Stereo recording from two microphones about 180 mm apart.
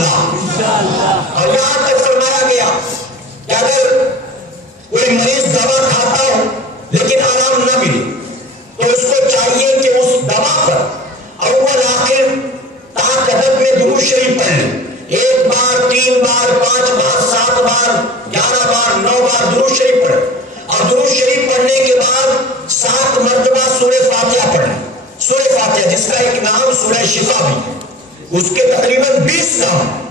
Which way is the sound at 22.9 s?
40° right (ahead or behind).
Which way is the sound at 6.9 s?
40° right (ahead or behind).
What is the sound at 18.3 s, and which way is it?
Music, 40° right (ahead or behind).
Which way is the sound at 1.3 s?
45° right (ahead or behind).